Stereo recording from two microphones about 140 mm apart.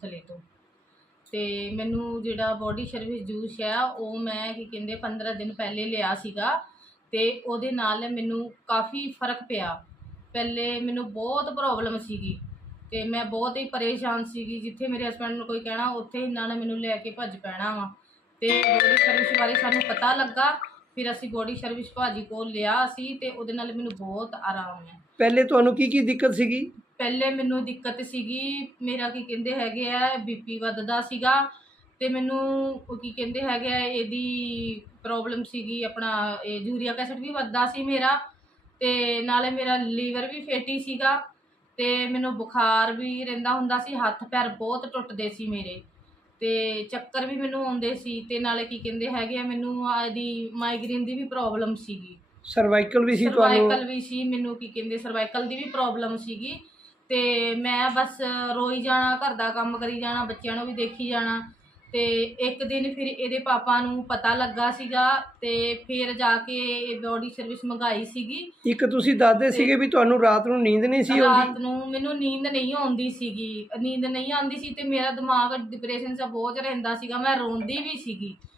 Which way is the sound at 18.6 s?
90° left.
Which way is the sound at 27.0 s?
10° left (ahead or behind).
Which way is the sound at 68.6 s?
10° right (ahead or behind).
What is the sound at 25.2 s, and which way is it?
A woman's voice, 10° right (ahead or behind).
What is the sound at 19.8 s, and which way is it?
Speech, 10° left (ahead or behind).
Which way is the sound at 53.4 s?
5° left (ahead or behind).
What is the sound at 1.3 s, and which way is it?
Speech, 10° left (ahead or behind).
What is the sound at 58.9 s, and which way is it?
A woman's voice, 10° left (ahead or behind).